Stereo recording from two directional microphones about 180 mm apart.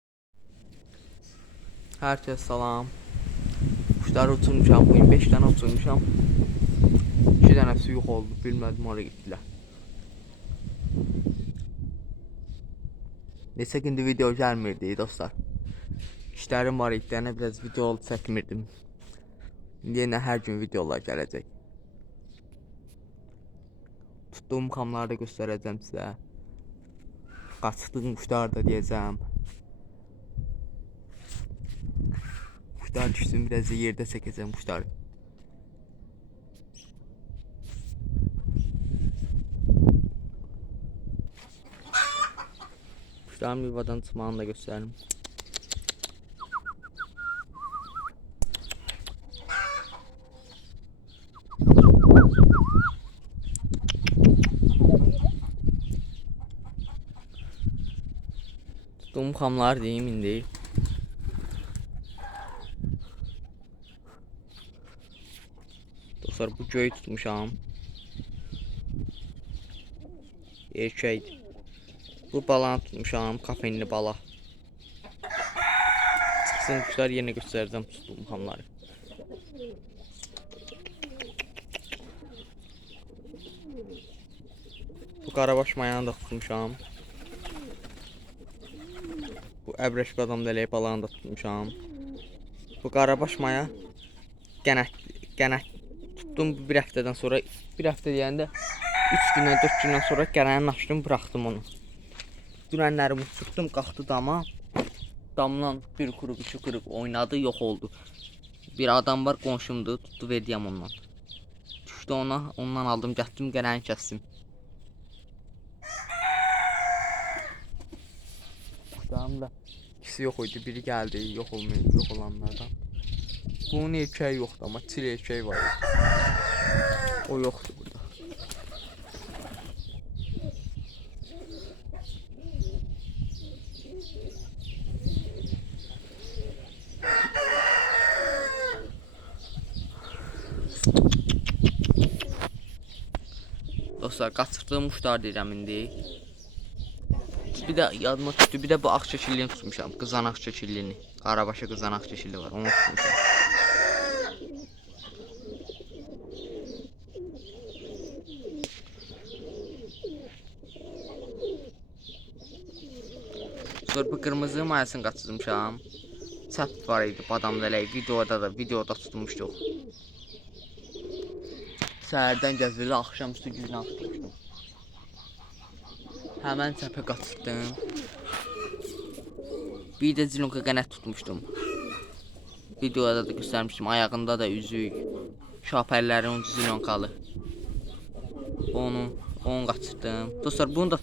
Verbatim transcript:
Hər kəs salam. Quşları uçurmuşam, bugün beş dənə uçurmuşam. iki dənəsi yox oldu, bilmədim oraya gitdilər. Neçə gündür video gəlmirdi dostlar. İşlərim var idi, yəni biraz video çəkmirdim. Yenə hər gün videolar gələcək. Tutduğum kamları da göstərəcəm sizə. Qaçdığım quşları da deyəcəm. Kuşlar düşsün, biraz da yerde çəkəcəm kuşları. Kuşların yuvadan çıxmağını da göstərim. Tutduğum kamlar deyim indi. Dostlar, bu göyü tutmuşam. Erkəkdir. Bu balanı tutmuşam, kafenli bala. Çıxsın kuşlar, yenə göstərəcəm tutduğum kamları. Bu qarabaş mayanı da tutmuşam. Bu əbrəş badam dələk balanı da tutmuşam. Bu qarabaş maya qənət, qənət tutdum bir həftədən sonra, bir həftə deyəndə üç gündən, dörd gündən sonra qənəni açdım, bıraxdım onu. Dünənlərimi uçurtdum, qalxdı dama. Damdan bir kuruq, iki kuruq oynadı, yox oldu. Bir adam var, qonşumdur, tutdu, verdiyəm ondan. Düşdü ona, ondan aldım, gətirdim, qənəni kəsdim. Quşlarım da ikisi yox idi, biri gəldi, yox olmayıb, yox olanlardan. Bunun erkəyi yoxdur, amma çil erkəyi var. O yoxdur burada. Dostlar, qaçırdığım quşlar deyirəm indi. Bir də yadıma tutdu, bir də bu ağ çəkilliyini tutmuşam. Qızanaq çəkilliyini. Qarabaşa qızanaq çəkilli var, onu tutmuşam. Sonra bu qırmızı mayasını qaçırmışam. Çət var idi, badam dələk. Videoda da, videoda tutmuşduq. Səhərdən gəzirli, axşamüstü gücünə tutmuşdum. Həmən çəpə qaçırdım. Bir də zilonka qənət tutmuşdum. Videoda da göstərmişdim. Ayağında da üzük. Şapərlərin ucu zilonkalı. Onu, onu qaçırdım. Dostlar, bunu da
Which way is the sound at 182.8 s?
Centre (ahead or behind).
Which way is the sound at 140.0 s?
10° left (ahead or behind).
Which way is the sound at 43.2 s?
5° right (ahead or behind).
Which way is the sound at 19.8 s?
15° left (ahead or behind).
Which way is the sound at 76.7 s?
Centre (ahead or behind).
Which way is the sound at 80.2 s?
15° left (ahead or behind).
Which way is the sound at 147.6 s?
5° right (ahead or behind).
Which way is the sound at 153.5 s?
45° left (ahead or behind).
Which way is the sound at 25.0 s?
10° left (ahead or behind).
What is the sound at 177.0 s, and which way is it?
Speech, 15° left (ahead or behind).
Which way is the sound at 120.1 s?
5° left (ahead or behind).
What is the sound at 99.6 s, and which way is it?
Speech, 5° right (ahead or behind).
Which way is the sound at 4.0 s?
Centre (ahead or behind).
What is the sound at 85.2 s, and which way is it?
Speech, 5° right (ahead or behind).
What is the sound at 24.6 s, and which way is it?
Speech, 5° right (ahead or behind).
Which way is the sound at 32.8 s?
15° left (ahead or behind).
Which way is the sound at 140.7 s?
5° left (ahead or behind).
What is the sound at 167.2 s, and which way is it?
Speech, 5° left (ahead or behind).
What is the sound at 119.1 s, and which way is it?
Speech, 15° right (ahead or behind).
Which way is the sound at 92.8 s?
Centre (ahead or behind).